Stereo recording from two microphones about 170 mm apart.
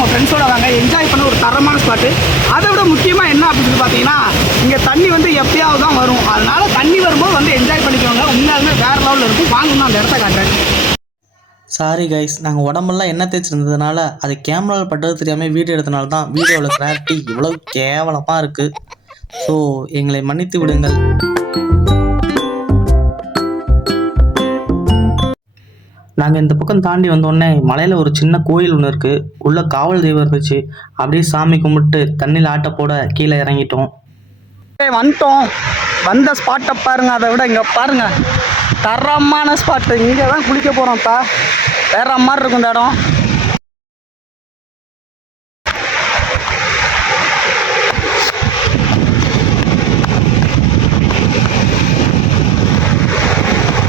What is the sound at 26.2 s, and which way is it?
Speech, 30° right (ahead or behind).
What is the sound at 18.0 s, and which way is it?
Speech, 25° right (ahead or behind).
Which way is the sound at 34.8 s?
25° left (ahead or behind).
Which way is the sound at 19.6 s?
30° right (ahead or behind).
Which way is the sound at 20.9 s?
Centre (ahead or behind).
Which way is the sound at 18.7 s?
Centre (ahead or behind).